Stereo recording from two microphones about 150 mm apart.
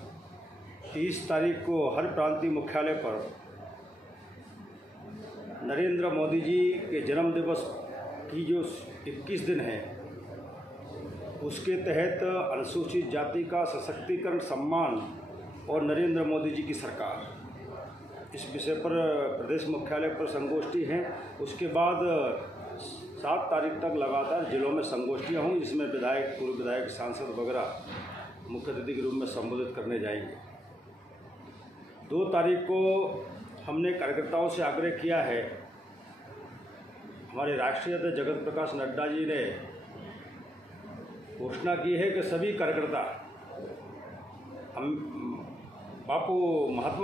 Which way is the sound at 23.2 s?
10° right (ahead or behind).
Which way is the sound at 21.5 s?
10° right (ahead or behind).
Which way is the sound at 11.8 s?
5° right (ahead or behind).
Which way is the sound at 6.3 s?
45° left (ahead or behind).